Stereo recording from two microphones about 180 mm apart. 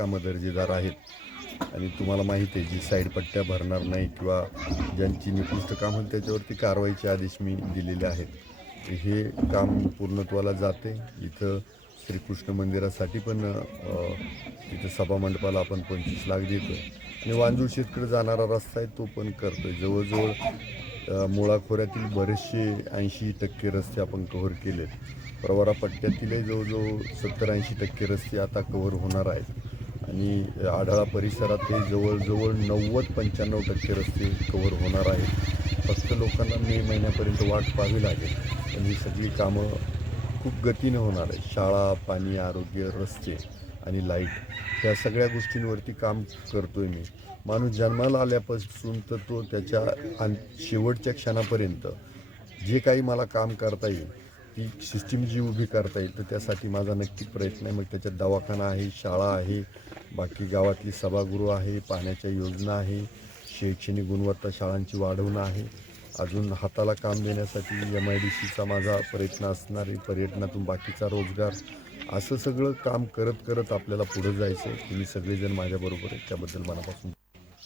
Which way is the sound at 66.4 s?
35° left (ahead or behind).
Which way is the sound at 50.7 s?
35° left (ahead or behind).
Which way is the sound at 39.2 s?
30° left (ahead or behind).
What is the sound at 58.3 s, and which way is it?
Speech, 40° left (ahead or behind).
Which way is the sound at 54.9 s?
40° left (ahead or behind).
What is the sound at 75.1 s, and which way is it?
Speech, 30° left (ahead or behind).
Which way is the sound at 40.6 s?
40° left (ahead or behind).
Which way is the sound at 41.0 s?
25° left (ahead or behind).